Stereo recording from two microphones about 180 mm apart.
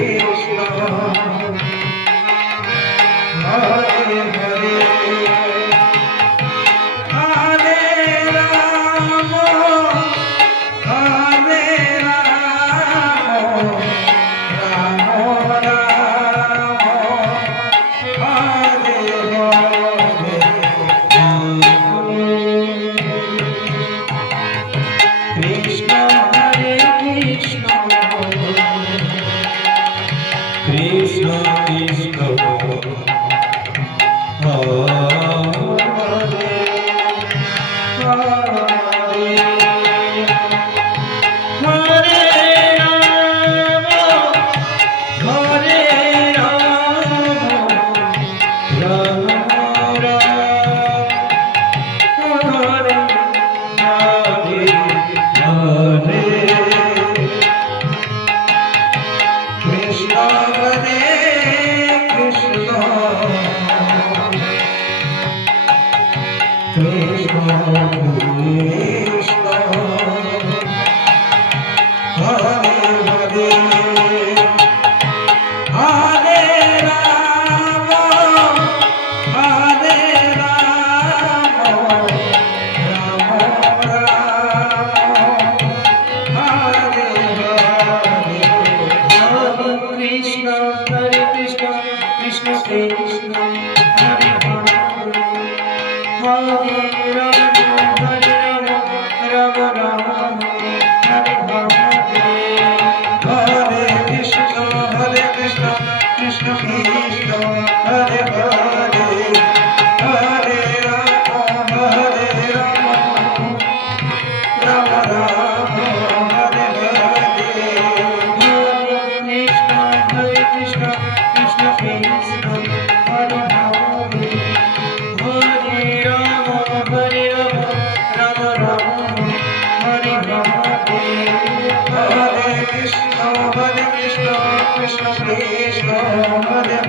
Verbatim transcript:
Krishna Krishna Hare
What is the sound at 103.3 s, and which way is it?
Music, 80° left.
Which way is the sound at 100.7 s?
85° left.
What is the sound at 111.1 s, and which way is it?
Music, 80° left.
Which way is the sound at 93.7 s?
80° left.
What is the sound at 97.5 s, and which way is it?
Music, 80° left.